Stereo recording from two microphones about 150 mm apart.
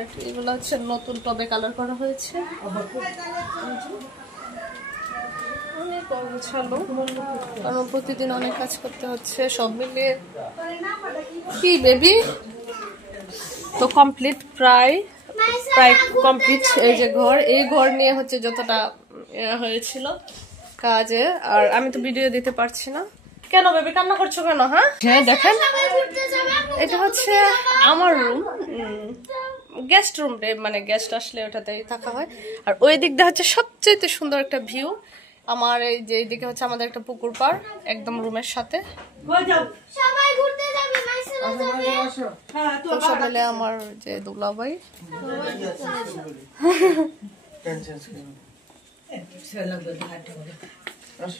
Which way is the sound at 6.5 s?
35° right (ahead or behind).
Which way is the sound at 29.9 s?
10° right (ahead or behind).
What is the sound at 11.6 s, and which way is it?
Speech, 20° right (ahead or behind).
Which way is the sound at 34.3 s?
5° right (ahead or behind).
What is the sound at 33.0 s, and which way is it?
A woman's voice, 15° left (ahead or behind).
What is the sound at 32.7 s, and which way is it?
A woman's voice, centre (ahead or behind).